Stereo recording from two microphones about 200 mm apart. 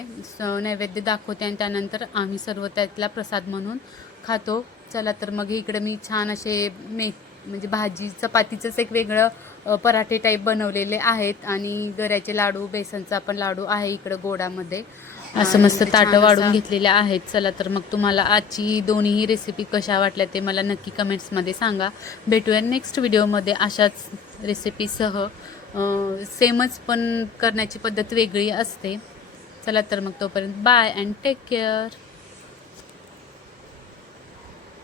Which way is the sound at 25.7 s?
15° left (ahead or behind).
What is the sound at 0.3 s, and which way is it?
A woman's voice, 15° left (ahead or behind).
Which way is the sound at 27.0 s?
10° left (ahead or behind).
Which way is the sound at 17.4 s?
20° left (ahead or behind).